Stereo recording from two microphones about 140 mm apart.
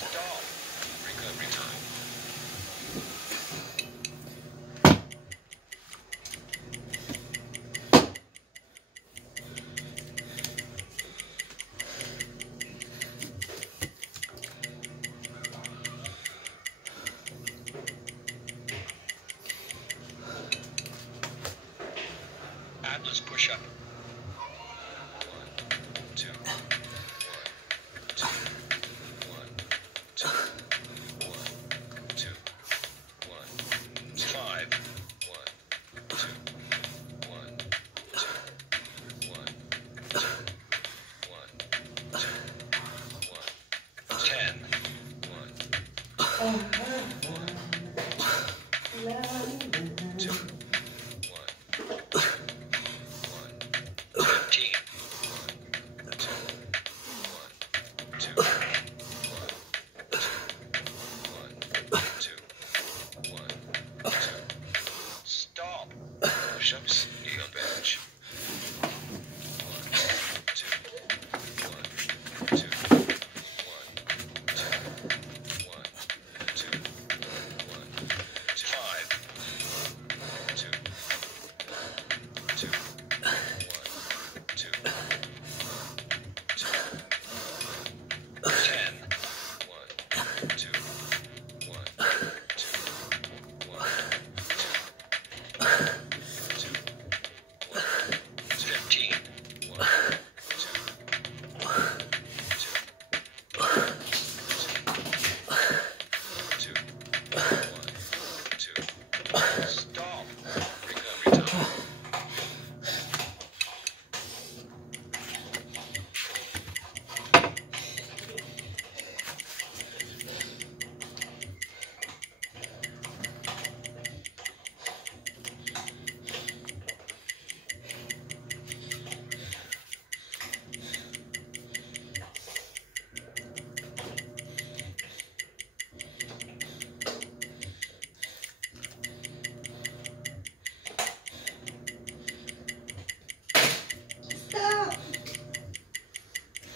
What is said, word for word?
Atlas push up. Two. One, two. One, two. One, two. One, five. One, two. One, two. One, two. One, two. One, ten. One. Two. Push-ups, ego bench. One, two, one, two, one, two, one, two, one, two, five, two, two, one, two, two, ten, one, two, one, two, one, two. Fifteen. One, two, one, two, two, one, two. Stop. Recovery time.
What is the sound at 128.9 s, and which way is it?
Tick-tock, 10° left (ahead or behind).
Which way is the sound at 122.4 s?
10° left (ahead or behind).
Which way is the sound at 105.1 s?
10° left (ahead or behind).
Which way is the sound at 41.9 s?
10° left (ahead or behind).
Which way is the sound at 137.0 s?
10° left (ahead or behind).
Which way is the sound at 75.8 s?
10° left (ahead or behind).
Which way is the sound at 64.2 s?
10° left (ahead or behind).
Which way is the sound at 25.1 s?
10° left (ahead or behind).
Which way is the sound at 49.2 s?
10° left (ahead or behind).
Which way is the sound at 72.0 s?
10° left (ahead or behind).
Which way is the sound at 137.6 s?
50° right (ahead or behind).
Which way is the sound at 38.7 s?
10° left (ahead or behind).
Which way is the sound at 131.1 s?
10° left (ahead or behind).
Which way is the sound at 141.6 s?
10° left (ahead or behind).